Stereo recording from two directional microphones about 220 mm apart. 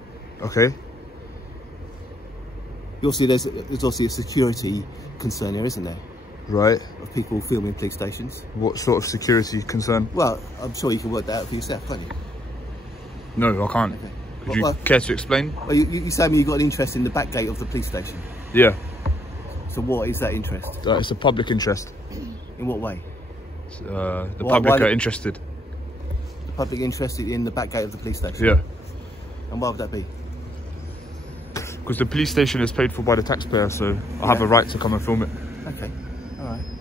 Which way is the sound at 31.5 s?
10° left (ahead or behind).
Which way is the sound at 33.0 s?
15° left (ahead or behind).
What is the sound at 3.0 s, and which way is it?
Speech, 20° left (ahead or behind).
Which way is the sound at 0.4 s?
15° left (ahead or behind).